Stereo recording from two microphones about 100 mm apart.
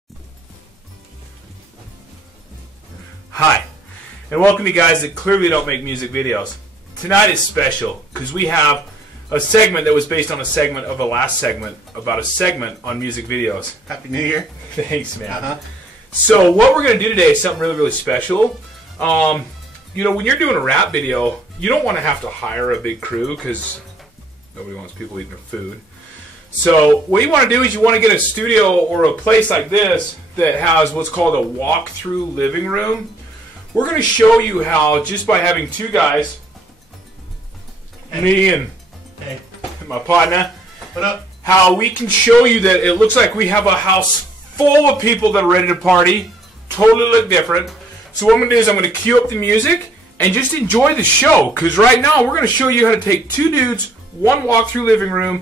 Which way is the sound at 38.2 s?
10° left (ahead or behind).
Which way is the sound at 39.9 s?
25° left (ahead or behind).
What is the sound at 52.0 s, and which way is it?
Speech, 25° left (ahead or behind).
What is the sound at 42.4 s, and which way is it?
A man's voice, 15° left (ahead or behind).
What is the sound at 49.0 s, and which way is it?
A man's voice, 15° left (ahead or behind).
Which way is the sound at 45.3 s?
10° left (ahead or behind).